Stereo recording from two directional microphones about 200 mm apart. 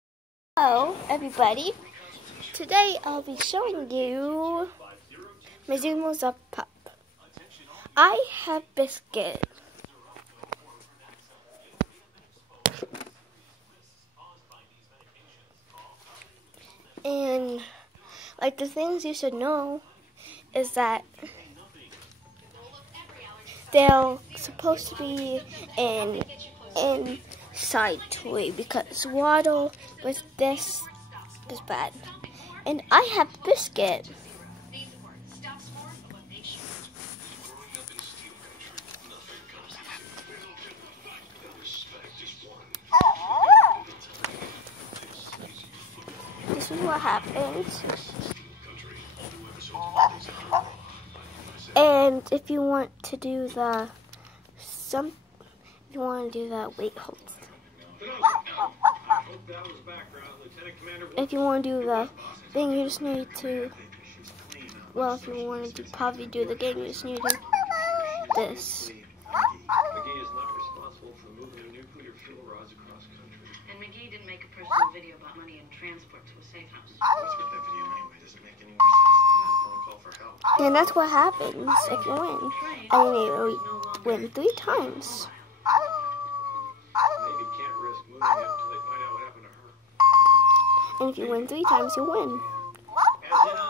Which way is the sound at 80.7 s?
15° right (ahead or behind).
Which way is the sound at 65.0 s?
Centre (ahead or behind).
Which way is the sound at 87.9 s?
20° right (ahead or behind).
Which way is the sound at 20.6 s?
Centre (ahead or behind).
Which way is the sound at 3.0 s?
25° right (ahead or behind).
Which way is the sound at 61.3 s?
10° right (ahead or behind).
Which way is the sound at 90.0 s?
20° right (ahead or behind).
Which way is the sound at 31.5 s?
Centre (ahead or behind).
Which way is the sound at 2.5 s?
10° right (ahead or behind).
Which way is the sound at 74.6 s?
25° right (ahead or behind).